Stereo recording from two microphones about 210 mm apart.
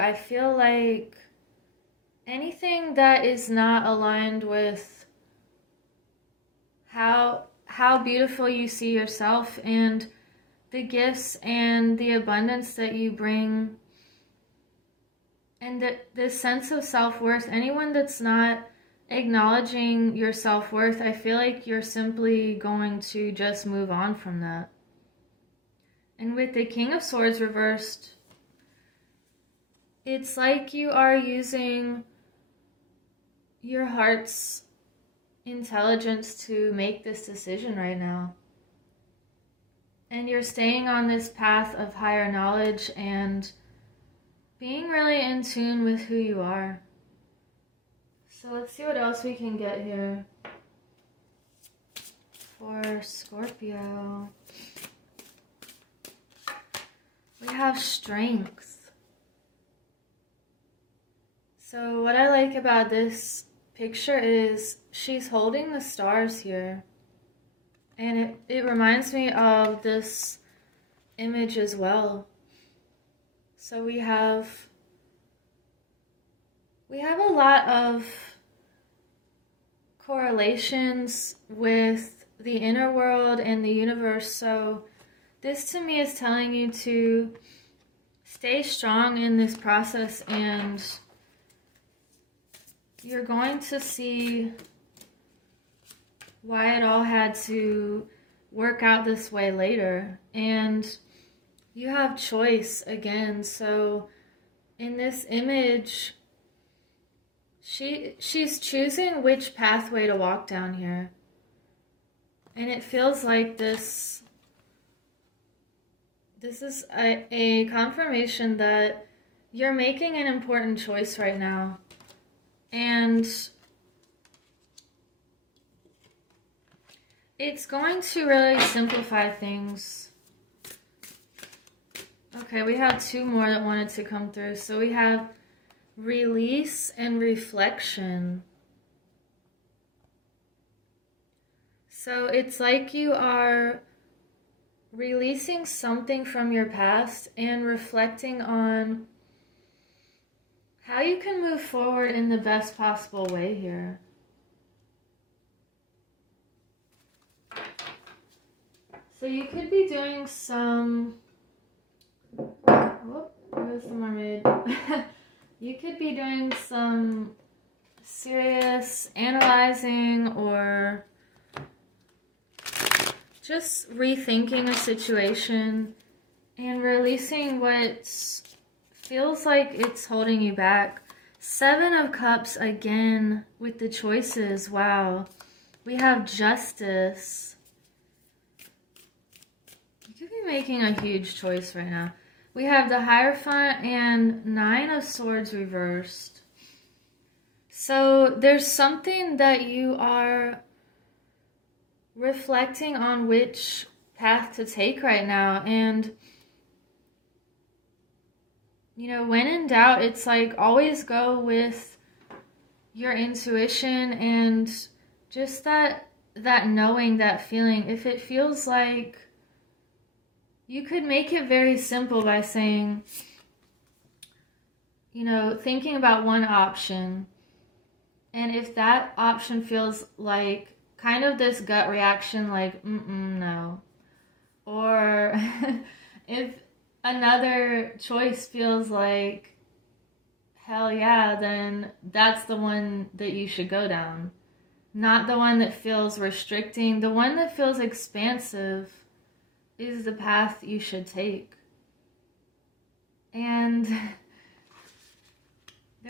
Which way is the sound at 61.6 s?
55° left (ahead or behind).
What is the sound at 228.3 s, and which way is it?
A woman's voice, 40° left (ahead or behind).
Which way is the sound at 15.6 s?
50° left (ahead or behind).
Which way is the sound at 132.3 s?
50° left (ahead or behind).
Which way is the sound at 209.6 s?
45° left (ahead or behind).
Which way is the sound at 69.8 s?
55° left (ahead or behind).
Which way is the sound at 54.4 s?
45° left (ahead or behind).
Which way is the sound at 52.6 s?
45° left (ahead or behind).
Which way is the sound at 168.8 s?
45° left (ahead or behind).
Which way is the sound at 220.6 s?
45° left (ahead or behind).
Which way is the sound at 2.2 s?
50° left (ahead or behind).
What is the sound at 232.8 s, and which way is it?
Humming, 40° left (ahead or behind).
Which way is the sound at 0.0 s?
50° left (ahead or behind).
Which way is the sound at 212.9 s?
50° left (ahead or behind).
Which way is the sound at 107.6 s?
50° left (ahead or behind).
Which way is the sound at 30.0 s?
50° left (ahead or behind).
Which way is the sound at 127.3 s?
50° left (ahead or behind).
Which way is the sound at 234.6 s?
40° left (ahead or behind).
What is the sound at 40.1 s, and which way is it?
A woman's voice, 55° left (ahead or behind).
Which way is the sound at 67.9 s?
55° left (ahead or behind).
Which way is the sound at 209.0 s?
45° left (ahead or behind).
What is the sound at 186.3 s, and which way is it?
A woman's voice, 50° left (ahead or behind).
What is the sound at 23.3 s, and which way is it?
A woman's voice, 45° left (ahead or behind).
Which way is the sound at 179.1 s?
45° left (ahead or behind).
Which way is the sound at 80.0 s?
45° left (ahead or behind).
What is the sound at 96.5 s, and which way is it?
Speech, 50° left (ahead or behind).